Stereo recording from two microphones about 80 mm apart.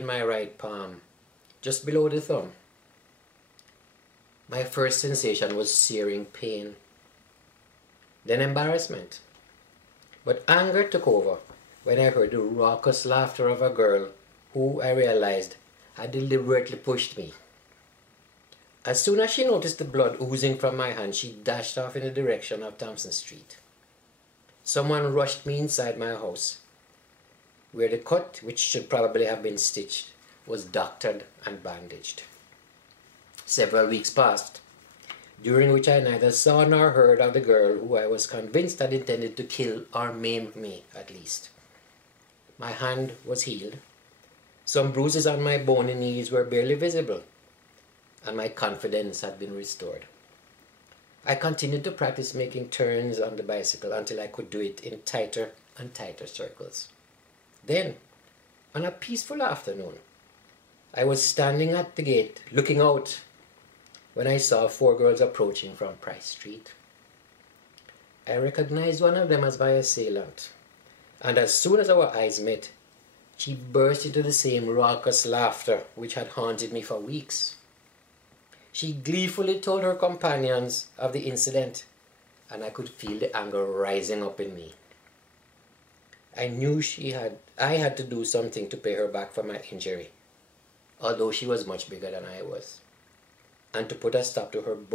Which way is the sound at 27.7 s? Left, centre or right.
Left.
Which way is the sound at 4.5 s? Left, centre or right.
Left.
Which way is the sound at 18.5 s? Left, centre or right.
Left.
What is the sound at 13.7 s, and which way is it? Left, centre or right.
Speech, left.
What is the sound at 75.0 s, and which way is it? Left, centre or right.
Speech, left.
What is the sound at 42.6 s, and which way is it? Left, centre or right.
Speech, left.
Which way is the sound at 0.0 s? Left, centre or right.
Centre.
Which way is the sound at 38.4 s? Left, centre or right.
Left.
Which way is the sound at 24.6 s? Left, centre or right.
Centre.